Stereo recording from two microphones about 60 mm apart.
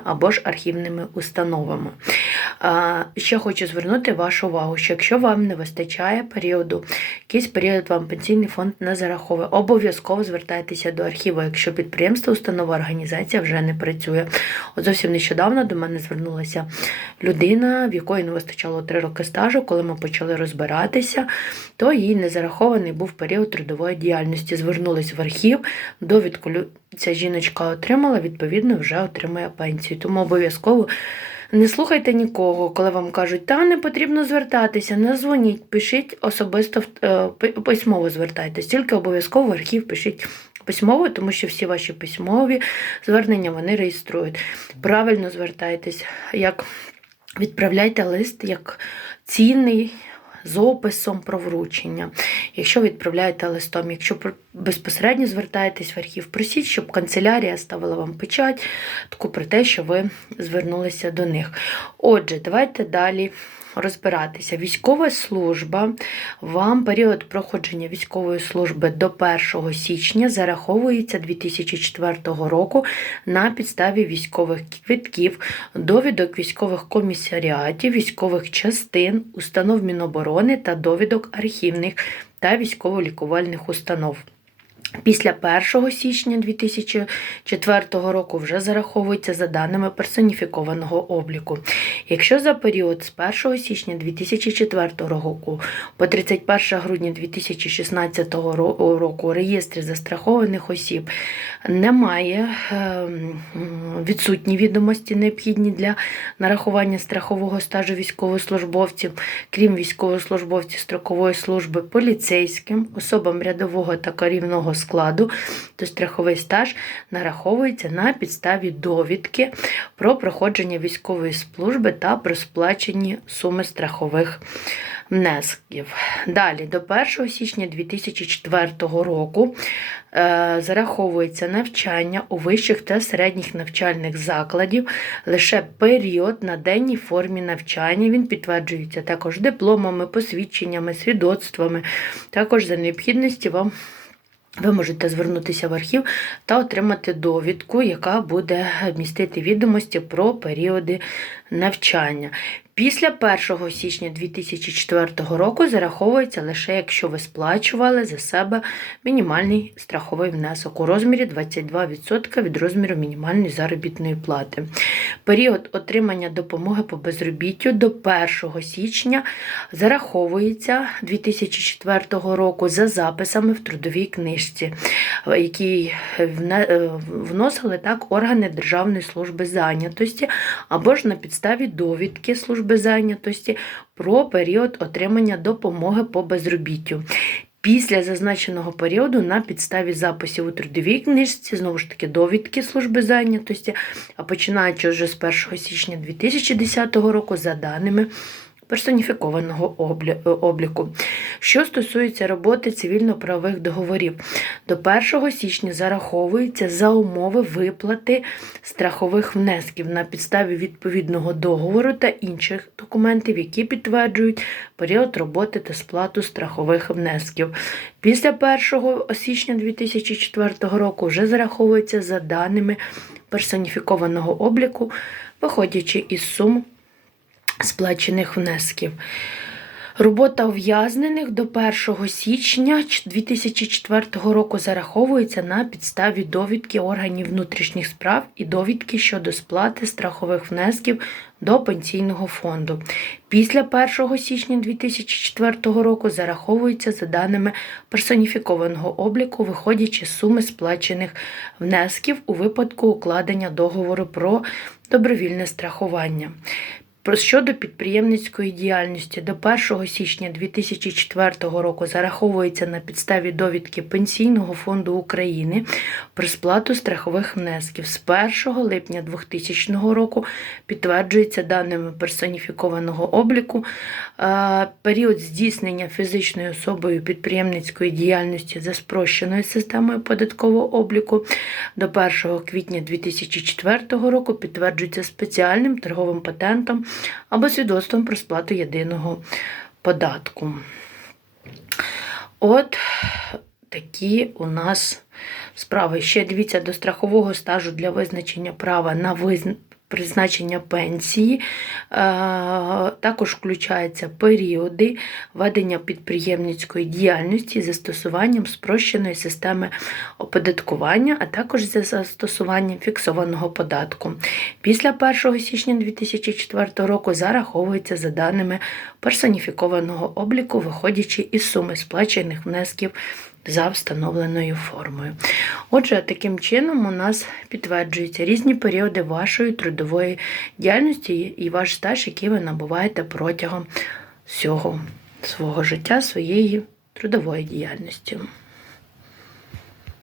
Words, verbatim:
або ж архівними установами. Ще хочу звернути вашу увагу, що якщо вам не вистачає періоду, якийсь період вам пенсійний фонд не зараховує, обов'язково звертайтеся до архіву, якщо підприємство, установа, організація вже не працює. От зовсім нещодавно до мене звернулася людина, в якої не вистачало три роки стажу, коли ми почали розбиратися, то їй не зарахований був період трудової діяльності. Звернулись в архів, довідку ця жіночка отримала, відповідно вже отримує пенсію. Тому обов'язково не слухайте нікого, коли вам кажуть, та не потрібно звертатися, не дзвоніть, пишіть особисто, письмово звертайтесь, тільки обов'язково в архів пишіть письмово, тому що всі ваші письмові звернення вони реєструють. Правильно звертайтесь, як відправляйте лист як цінний, з описом про вручення. Якщо відправляєте листом, якщо безпосередньо звертаєтесь в архів, просіть, щоб канцелярія ставила вам печать, таку про те, що ви звернулися до них. Отже, давайте далі розбиратися. Військова служба, вам період проходження військової служби до першого січня зараховується дві тисячі четвертого року на підставі військових квитків, довідок військових комісаріатів, військових частин, установ Міноборони та довідок архівних та військово-лікувальних установ. Після першого січня дві тисячі четвертого року вже зараховується за даними персоніфікованого обліку. Якщо за період з першого січня дві тисячі четвертого року по тридцять перше грудня дві тисячі шістнадцятого року у реєстрі застрахованих осіб немає відсутні відомості, необхідні для нарахування страхового стажу військовослужбовців, крім військовослужбовців строкової служби, поліцейським, особам рядового та керівного складу, то страховий стаж нараховується на підставі довідки про проходження військової служби та про сплачені суми страхових внесків. Далі, до першого січня дві тисячі четвертого року е, зараховується навчання у вищих та середніх навчальних закладів лише період на денній формі навчання. Він підтверджується також дипломами, посвідченнями, свідоцтвами. Також за необхідності вам ви можете звернутися в архів та отримати довідку, яка буде містити відомості про періоди навчання. Після першого січня дві тисячі четвертого року зараховується лише, якщо ви сплачували за себе мінімальний страховий внесок у розмірі двадцять два відсотки від розміру мінімальної заробітної плати. Період отримання допомоги по безробіттю до першого січня зараховується дві тисячі четвертого року за записами в трудовій книжці, які вносили так органи Державної служби зайнятості або ж на підставі довідки служби зайнятості про період отримання допомоги по безробіттю. Після зазначеного періоду на підставі записів у трудовій книжці, знову ж таки, довідки служби зайнятості, а починаючи вже з першого січня дві тисячі десятого року за даними персоніфікованого обліку. Що стосується роботи цивільно-правових договорів, до першого січня зараховується за умови виплати страхових внесків на підставі відповідного договору та інших документів, які підтверджують період роботи та сплату страхових внесків. Після першого січня дві тисячі четвертого року вже зараховується за даними персоніфікованого обліку, виходячи із сум сплачених внесків. Робота ув'язнених до першого січня дві тисячі четвертого року зараховується на підставі довідки органів внутрішніх справ і довідки щодо сплати страхових внесків до пенсійного фонду. Після першого січня дві тисячі четвертого року зараховується за даними персоніфікованого обліку, виходячи з суми сплачених внесків у випадку укладення договору про добровільне страхування. Щодо підприємницької діяльності, до першого січня дві тисячі четвертого року зараховується на підставі довідки Пенсійного фонду України про сплату страхових внесків. З першого липня двохтисячного року підтверджується даними персоніфікованого обліку. Період здійснення фізичною особою підприємницької діяльності за спрощеною системою податкового обліку до першого квітня дві тисячі четвертого року підтверджується спеціальним торговим патентом або свідоцтвом про сплату єдиного податку. От такі у нас справи. Ще дивіться, до страхового стажу для визначення права на визн... призначення пенсії також включаються періоди ведення підприємницької діяльності з застосуванням спрощеної системи оподаткування, а також з застосуванням фіксованого податку. Після першого січня дві тисячі четвертого року зараховується за даними персоніфікованого обліку, виходячи із суми сплачених внесків за встановленою формою. Отже, таким чином у нас підтверджуються різні періоди вашої трудової діяльності і ваш стаж, який ви набуваєте протягом всього свого життя, своєї трудової діяльності.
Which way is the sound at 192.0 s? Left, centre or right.
Left.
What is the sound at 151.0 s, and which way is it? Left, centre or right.
Speech, left.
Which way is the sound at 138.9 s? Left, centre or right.
Left.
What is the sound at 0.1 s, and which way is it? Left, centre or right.
Speech, left.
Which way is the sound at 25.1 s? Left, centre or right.
Left.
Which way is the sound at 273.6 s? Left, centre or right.
Left.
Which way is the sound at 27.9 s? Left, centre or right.
Left.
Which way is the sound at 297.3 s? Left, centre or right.
Left.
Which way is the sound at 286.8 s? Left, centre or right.
Left.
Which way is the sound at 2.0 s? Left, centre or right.
Left.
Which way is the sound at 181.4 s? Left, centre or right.
Left.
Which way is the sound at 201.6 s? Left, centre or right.
Left.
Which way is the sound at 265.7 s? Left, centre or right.
Left.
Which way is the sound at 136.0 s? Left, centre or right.
Left.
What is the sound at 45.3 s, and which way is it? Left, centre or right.
Speech, left.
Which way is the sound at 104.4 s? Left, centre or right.
Left.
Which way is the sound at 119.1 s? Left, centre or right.
Left.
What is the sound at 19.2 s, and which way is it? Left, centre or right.
Speech, left.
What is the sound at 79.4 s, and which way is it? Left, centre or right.
Speech, left.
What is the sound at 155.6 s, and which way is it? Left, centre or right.
Speech, left.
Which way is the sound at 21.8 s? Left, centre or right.
Left.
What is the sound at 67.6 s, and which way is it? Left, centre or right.
Speech, left.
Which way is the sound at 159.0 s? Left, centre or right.
Left.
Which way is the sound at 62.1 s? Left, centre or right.
Left.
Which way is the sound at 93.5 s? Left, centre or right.
Left.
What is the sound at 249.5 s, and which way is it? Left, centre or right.
Speech, left.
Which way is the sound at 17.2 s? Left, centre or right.
Left.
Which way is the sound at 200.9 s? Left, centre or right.
Left.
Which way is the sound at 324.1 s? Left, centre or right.
Left.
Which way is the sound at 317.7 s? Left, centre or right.
Left.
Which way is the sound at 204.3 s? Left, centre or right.
Left.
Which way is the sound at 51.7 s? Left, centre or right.
Left.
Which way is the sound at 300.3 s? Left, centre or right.
Left.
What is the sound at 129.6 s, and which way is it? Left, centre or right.
Speech, left.